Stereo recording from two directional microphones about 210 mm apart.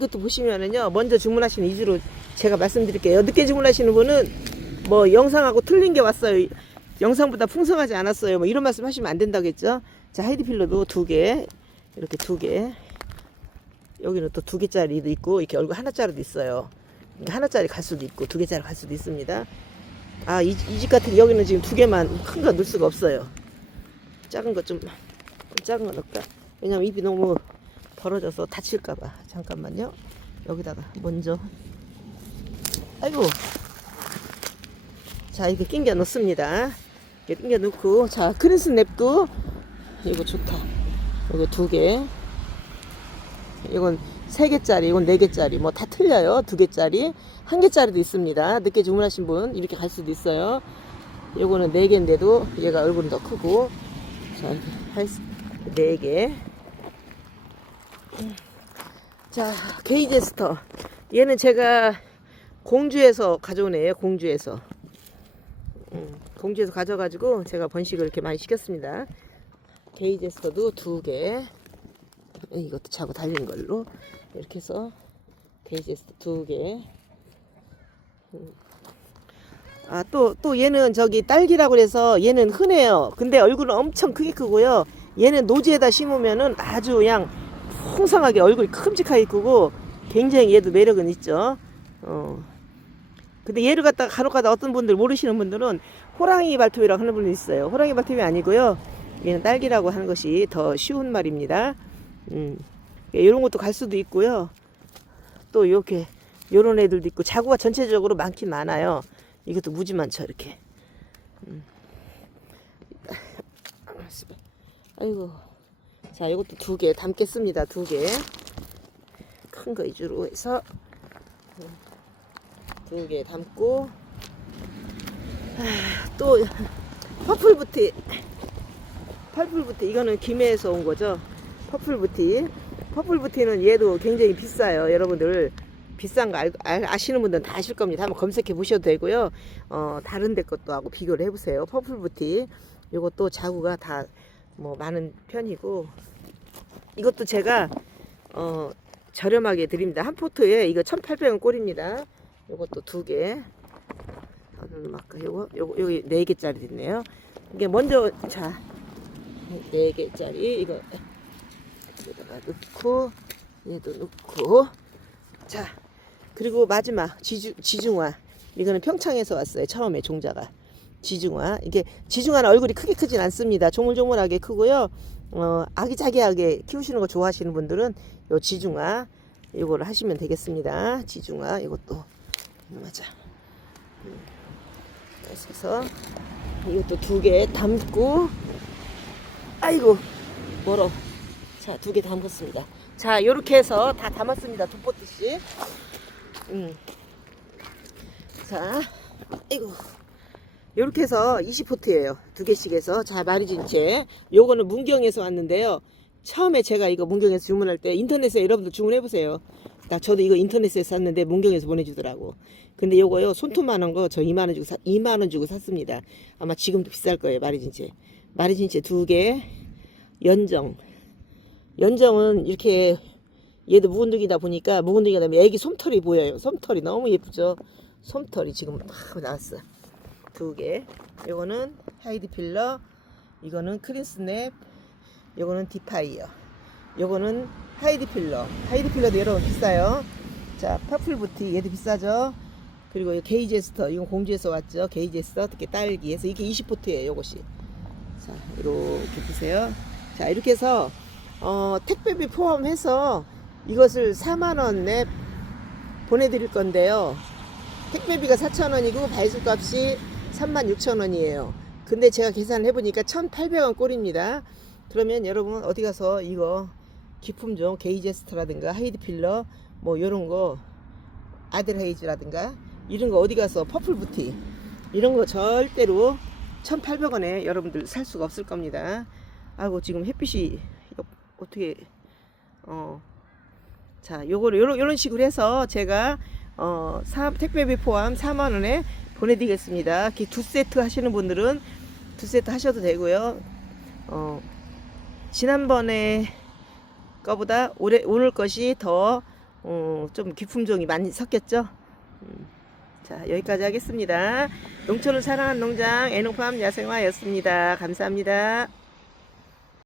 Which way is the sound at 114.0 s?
Centre (ahead or behind).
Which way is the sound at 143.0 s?
20° left (ahead or behind).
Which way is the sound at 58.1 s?
35° left (ahead or behind).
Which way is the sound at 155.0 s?
10° left (ahead or behind).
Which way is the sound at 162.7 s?
15° left (ahead or behind).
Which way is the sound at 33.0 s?
20° right (ahead or behind).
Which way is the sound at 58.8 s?
15° left (ahead or behind).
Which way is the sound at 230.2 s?
5° right (ahead or behind).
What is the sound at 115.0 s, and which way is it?
Speech, 25° left (ahead or behind).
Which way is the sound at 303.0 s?
5° right (ahead or behind).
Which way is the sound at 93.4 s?
5° right (ahead or behind).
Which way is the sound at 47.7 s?
20° left (ahead or behind).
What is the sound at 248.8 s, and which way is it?
Speech, 55° right (ahead or behind).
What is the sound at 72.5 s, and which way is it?
Speech, 20° left (ahead or behind).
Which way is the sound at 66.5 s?
5° left (ahead or behind).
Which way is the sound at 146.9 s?
10° right (ahead or behind).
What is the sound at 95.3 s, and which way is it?
Speech, 5° right (ahead or behind).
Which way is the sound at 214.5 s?
35° left (ahead or behind).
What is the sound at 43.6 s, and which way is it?
Speech, 15° left (ahead or behind).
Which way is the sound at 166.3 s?
15° right (ahead or behind).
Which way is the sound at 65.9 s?
5° right (ahead or behind).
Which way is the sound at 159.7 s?
25° left (ahead or behind).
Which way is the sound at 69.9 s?
25° left (ahead or behind).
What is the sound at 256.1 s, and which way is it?
Speech, 15° right (ahead or behind).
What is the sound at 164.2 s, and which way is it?
Speech, 25° left (ahead or behind).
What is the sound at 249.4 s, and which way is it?
Speech, 35° right (ahead or behind).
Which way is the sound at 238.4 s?
15° right (ahead or behind).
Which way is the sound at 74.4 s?
20° left (ahead or behind).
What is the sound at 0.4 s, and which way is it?
Speech, 5° left (ahead or behind).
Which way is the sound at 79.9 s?
10° right (ahead or behind).